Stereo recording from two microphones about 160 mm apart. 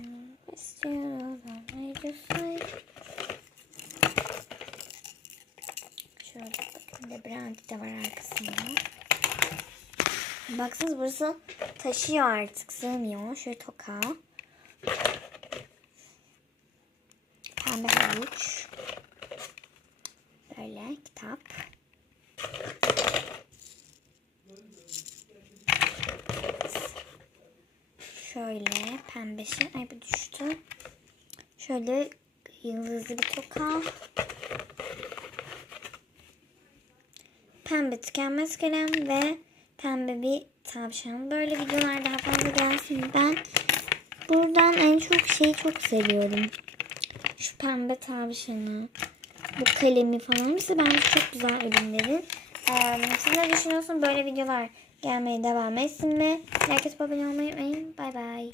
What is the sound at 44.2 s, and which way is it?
Speech, 40° right (ahead or behind).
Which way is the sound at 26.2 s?
15° left (ahead or behind).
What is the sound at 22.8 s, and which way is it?
Typing, 30° left (ahead or behind).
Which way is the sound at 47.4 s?
30° right (ahead or behind).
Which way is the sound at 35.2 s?
Centre (ahead or behind).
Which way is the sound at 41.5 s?
5° left (ahead or behind).